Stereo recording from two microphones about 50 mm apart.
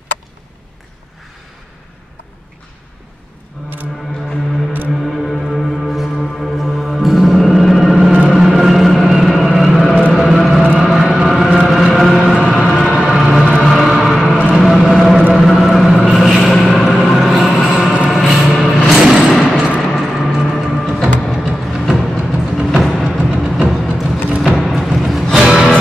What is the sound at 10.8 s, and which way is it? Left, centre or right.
Vehicle, centre.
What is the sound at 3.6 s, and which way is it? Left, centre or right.
Music, left.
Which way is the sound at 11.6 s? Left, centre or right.
Centre.